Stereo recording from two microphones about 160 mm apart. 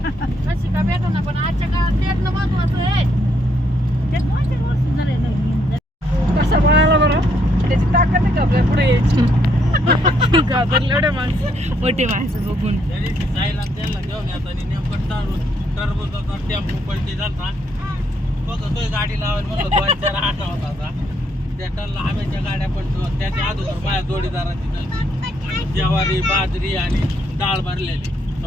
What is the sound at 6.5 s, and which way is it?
Vehicle, 90° right.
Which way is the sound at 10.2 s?
30° right (ahead or behind).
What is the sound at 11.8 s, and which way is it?
Speech, 45° right (ahead or behind).